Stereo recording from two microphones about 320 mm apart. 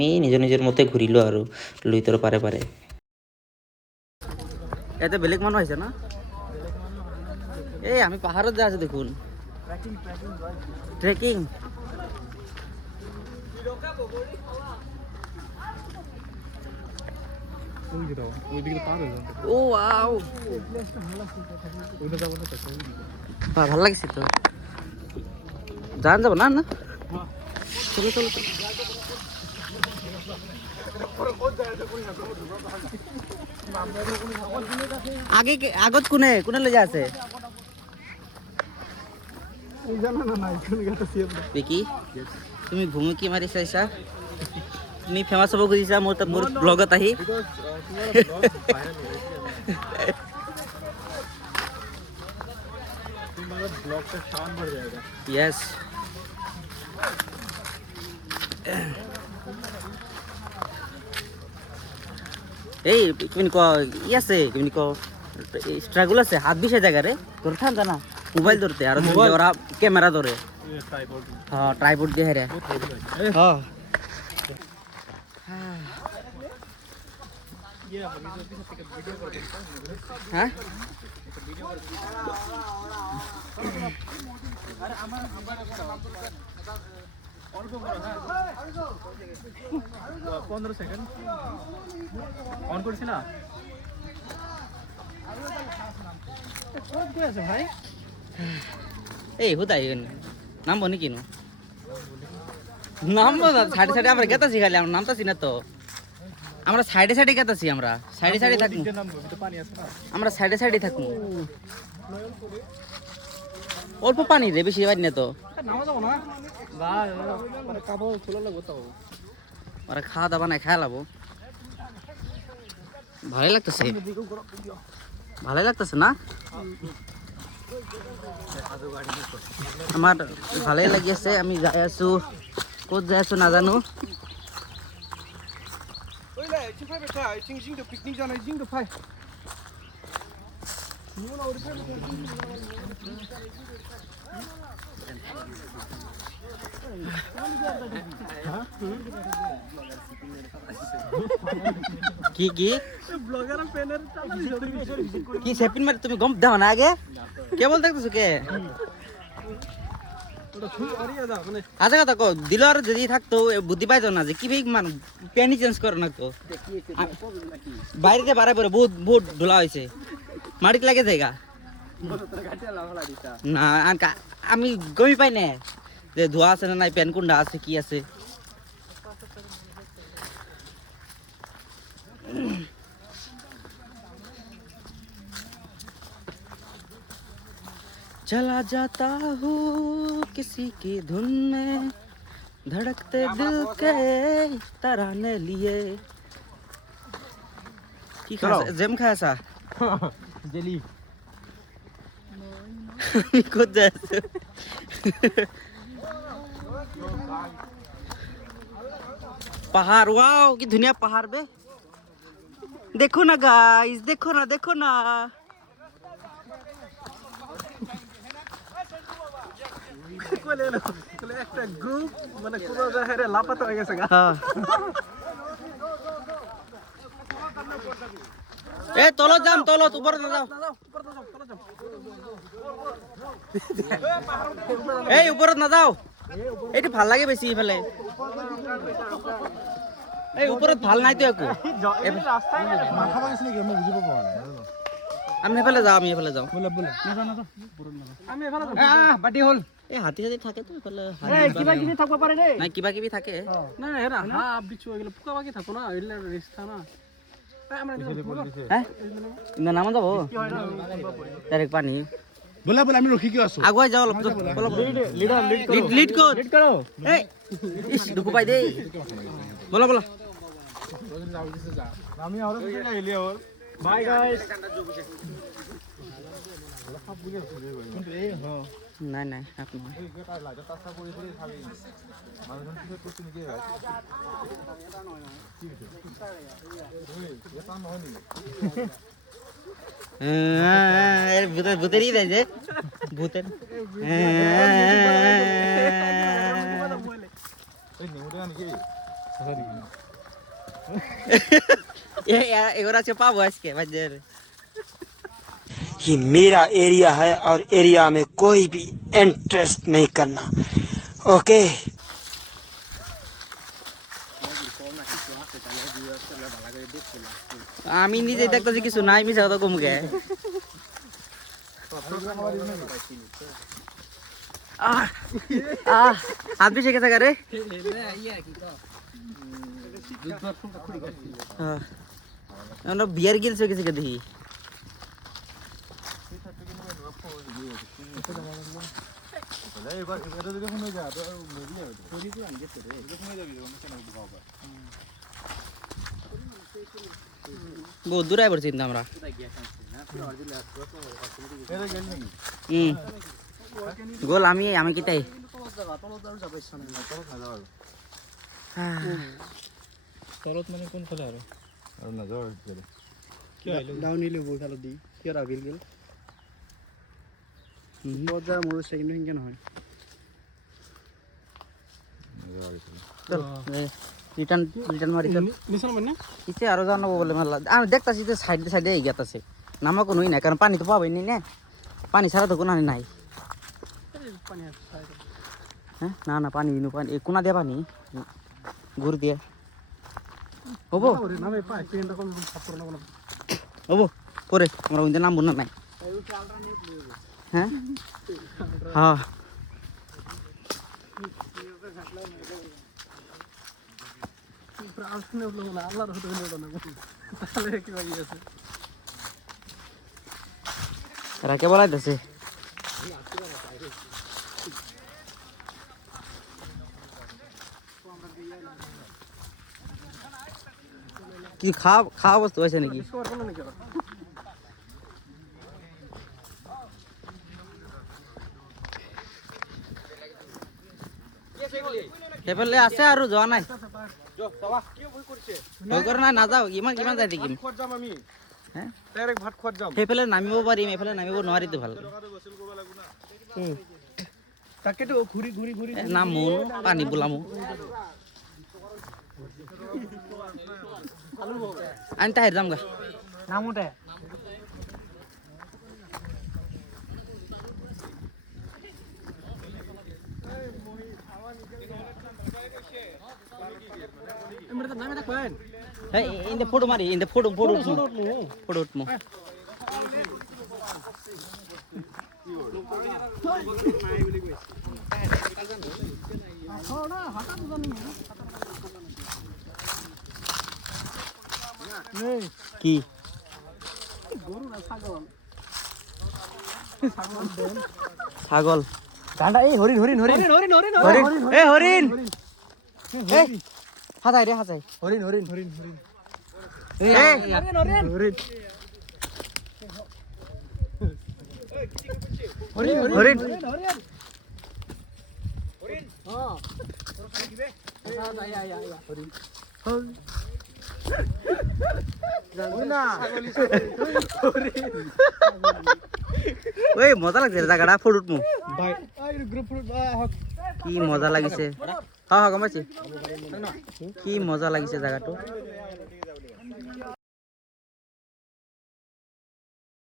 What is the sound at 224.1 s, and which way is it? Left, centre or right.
Speech, left.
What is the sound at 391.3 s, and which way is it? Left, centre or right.
Speech, centre.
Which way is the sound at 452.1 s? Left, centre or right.
Centre.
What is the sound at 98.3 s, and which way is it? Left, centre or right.
Speech, centre.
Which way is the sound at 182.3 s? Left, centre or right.
Centre.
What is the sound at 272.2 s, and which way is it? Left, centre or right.
A man's voice, centre.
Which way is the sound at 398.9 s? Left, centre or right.
Centre.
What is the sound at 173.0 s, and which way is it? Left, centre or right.
Speech, centre.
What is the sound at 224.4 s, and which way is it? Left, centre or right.
A man's voice, centre.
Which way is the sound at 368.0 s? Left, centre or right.
Centre.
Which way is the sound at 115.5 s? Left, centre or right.
Left.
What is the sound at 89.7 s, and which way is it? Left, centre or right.
Speech, centre.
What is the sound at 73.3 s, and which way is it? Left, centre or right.
Speech, right.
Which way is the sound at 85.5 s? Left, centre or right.
Centre.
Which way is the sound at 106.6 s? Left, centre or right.
Centre.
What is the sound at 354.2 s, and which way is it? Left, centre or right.
Speech, centre.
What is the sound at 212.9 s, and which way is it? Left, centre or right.
Speech, left.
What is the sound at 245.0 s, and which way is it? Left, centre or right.
Speech, centre.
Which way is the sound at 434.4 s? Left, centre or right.
Centre.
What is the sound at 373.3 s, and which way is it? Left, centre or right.
Speech, centre.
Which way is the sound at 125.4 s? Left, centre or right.
Centre.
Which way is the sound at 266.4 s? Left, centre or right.
Left.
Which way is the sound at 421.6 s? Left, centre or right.
Centre.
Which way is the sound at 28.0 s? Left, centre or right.
Right.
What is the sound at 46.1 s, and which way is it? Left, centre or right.
Speech, centre.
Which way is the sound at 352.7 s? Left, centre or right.
Centre.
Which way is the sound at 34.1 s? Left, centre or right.
Centre.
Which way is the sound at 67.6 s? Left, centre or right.
Centre.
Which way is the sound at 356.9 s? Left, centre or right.
Centre.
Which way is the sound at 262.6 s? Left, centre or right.
Left.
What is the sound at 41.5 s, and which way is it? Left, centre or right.
Speech, centre.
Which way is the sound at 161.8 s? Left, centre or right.
Centre.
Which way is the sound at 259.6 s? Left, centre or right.
Centre.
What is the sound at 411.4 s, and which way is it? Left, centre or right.
Walk, centre.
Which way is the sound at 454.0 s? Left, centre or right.
Right.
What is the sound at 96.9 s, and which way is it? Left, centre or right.
Speech, left.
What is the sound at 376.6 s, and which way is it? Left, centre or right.
Speech, centre.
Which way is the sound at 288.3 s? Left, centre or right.
Centre.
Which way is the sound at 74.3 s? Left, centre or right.
Centre.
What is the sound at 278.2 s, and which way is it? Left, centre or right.
Speech, left.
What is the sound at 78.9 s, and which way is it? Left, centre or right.
Speech, centre.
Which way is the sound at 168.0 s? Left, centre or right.
Centre.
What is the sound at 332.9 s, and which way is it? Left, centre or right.
Speech, centre.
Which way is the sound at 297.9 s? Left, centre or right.
Centre.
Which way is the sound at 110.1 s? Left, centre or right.
Centre.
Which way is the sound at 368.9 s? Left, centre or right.
Right.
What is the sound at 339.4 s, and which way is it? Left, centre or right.
Speech, centre.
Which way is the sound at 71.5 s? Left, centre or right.
Centre.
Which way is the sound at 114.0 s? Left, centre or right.
Centre.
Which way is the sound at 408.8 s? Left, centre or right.
Centre.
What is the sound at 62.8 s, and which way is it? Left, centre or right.
Speech, centre.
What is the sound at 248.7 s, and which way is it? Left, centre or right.
Speech, left.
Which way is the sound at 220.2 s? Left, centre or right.
Centre.